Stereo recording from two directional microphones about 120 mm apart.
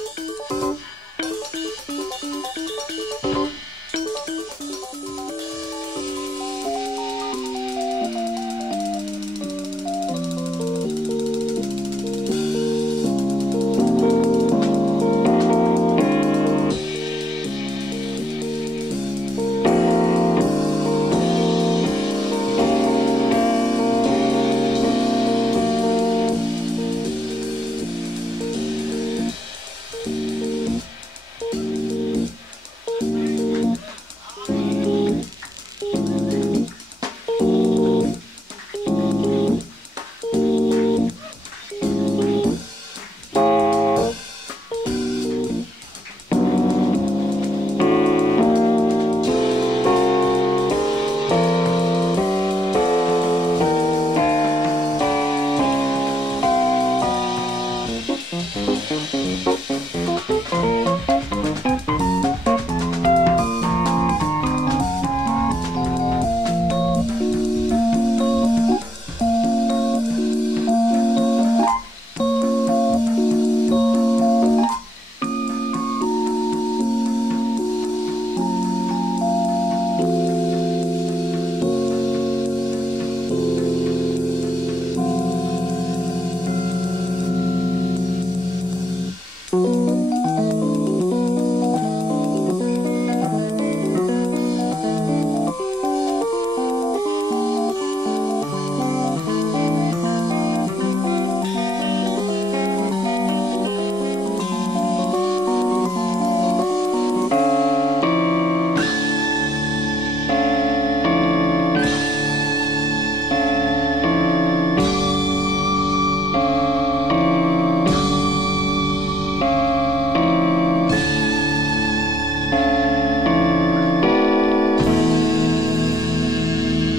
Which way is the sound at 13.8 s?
30° left (ahead or behind).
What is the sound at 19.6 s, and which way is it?
Music, 30° left (ahead or behind).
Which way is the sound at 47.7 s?
30° left (ahead or behind).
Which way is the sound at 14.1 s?
40° left (ahead or behind).